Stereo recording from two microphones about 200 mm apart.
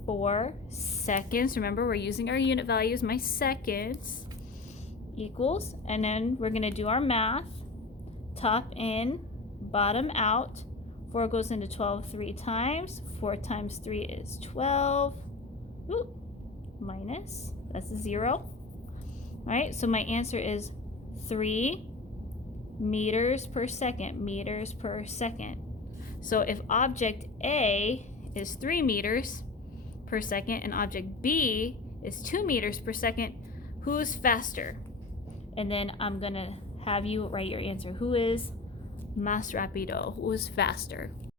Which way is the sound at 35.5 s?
30° left (ahead or behind).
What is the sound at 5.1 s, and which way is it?
A woman's voice, 30° left (ahead or behind).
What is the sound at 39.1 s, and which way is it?
A woman's voice, 40° left (ahead or behind).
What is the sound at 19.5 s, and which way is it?
A woman's voice, 35° left (ahead or behind).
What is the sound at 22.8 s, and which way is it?
A woman's voice, 35° left (ahead or behind).